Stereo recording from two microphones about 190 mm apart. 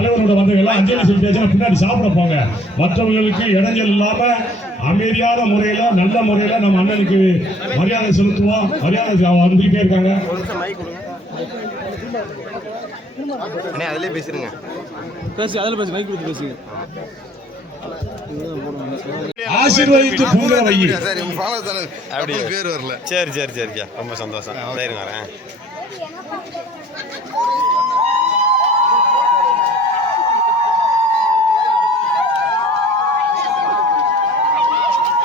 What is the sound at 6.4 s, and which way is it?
A man's voice, 30° left (ahead or behind).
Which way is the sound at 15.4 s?
25° right (ahead or behind).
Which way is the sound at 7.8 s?
40° left (ahead or behind).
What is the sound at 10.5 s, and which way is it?
Speech, 10° left (ahead or behind).